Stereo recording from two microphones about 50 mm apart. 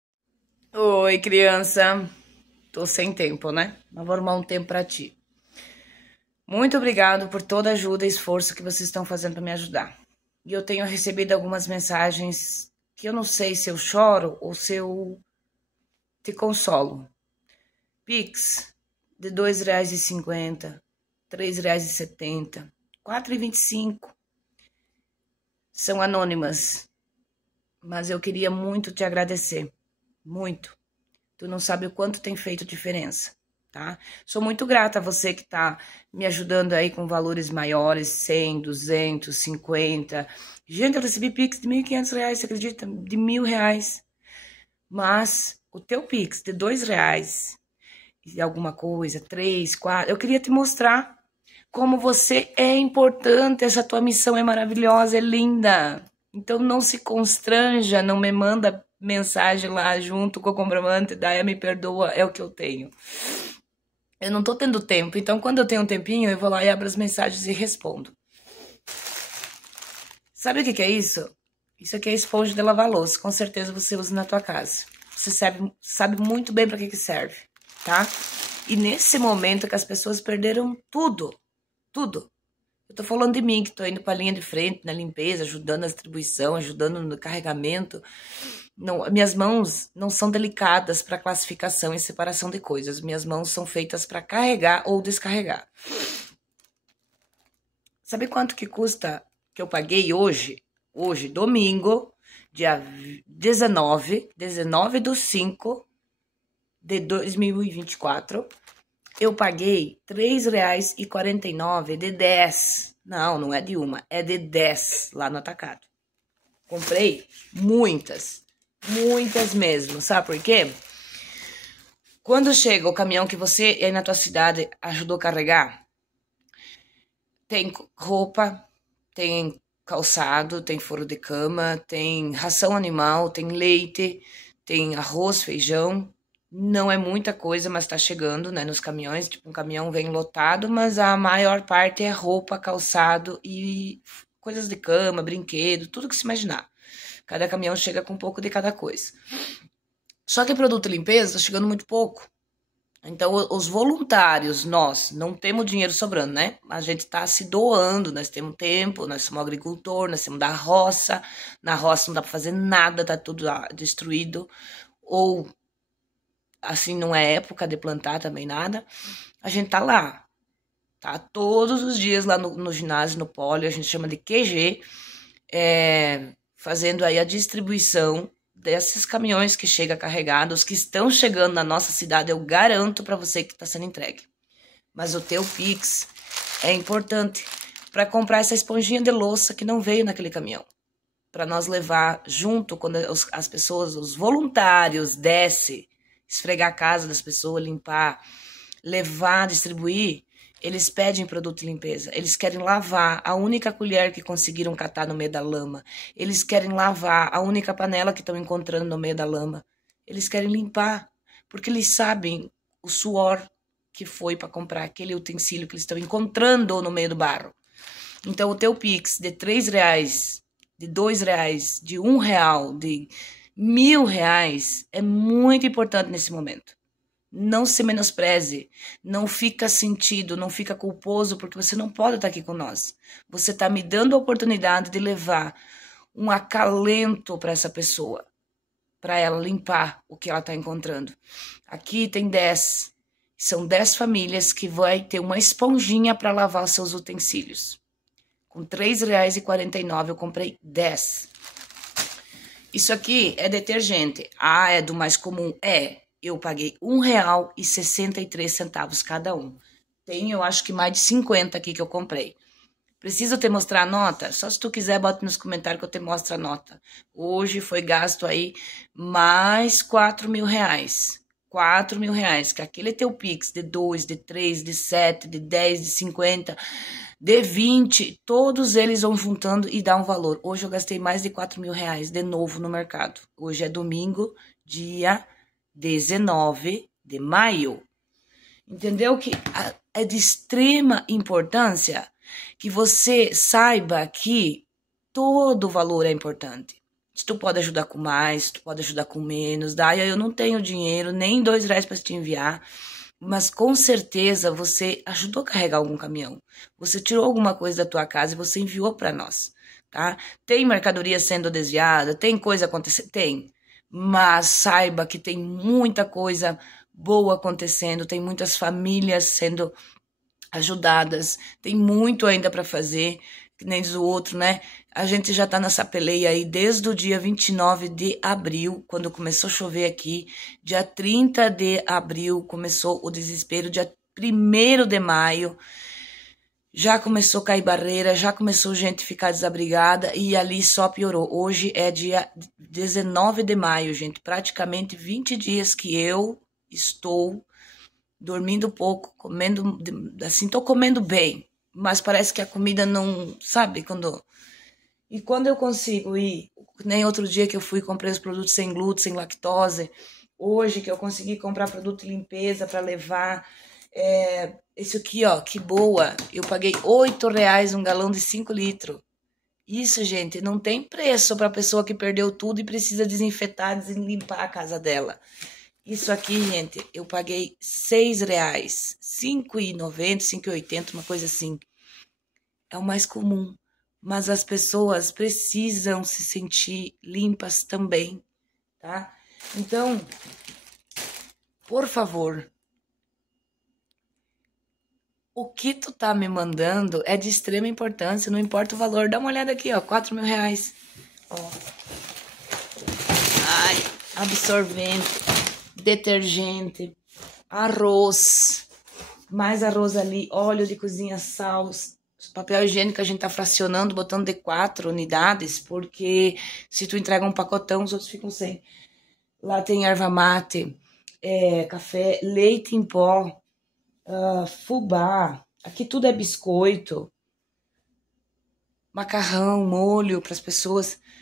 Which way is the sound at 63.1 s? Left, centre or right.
Left.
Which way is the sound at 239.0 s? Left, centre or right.
Left.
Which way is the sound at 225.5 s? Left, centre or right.
Left.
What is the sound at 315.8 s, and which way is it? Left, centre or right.
Speech, left.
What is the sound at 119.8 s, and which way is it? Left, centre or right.
A woman's voice, left.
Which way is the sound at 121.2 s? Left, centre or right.
Left.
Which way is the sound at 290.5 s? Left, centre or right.
Left.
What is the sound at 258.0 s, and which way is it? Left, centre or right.
A woman's voice, left.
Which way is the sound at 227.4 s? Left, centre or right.
Left.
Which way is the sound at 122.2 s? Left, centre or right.
Left.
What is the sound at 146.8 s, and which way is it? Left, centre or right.
Speech, left.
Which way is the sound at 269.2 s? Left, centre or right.
Left.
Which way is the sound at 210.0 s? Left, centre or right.
Left.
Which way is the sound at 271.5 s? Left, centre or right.
Left.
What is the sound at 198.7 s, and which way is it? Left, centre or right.
Speech, left.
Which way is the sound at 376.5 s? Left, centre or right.
Left.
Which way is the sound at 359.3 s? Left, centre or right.
Left.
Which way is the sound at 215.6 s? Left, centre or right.
Left.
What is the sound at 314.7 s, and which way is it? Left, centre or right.
Speech, left.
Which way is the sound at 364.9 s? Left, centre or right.
Left.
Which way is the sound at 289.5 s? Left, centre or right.
Left.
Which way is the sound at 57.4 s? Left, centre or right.
Left.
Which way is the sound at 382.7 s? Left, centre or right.
Left.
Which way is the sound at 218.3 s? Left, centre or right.
Left.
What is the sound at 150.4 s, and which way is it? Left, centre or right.
Speech, left.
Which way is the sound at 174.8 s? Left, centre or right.
Left.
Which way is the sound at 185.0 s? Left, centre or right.
Left.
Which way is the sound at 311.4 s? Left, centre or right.
Left.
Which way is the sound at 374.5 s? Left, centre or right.
Left.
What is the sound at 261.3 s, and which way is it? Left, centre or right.
A woman's voice, left.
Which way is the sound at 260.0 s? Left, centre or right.
Left.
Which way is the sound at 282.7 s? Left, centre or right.
Left.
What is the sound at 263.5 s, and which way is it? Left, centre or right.
Speech, left.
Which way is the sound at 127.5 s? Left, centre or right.
Left.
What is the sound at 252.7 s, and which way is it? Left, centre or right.
A woman's voice, left.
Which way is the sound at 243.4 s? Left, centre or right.
Left.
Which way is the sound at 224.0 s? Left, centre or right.
Left.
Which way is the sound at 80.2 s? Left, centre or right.
Left.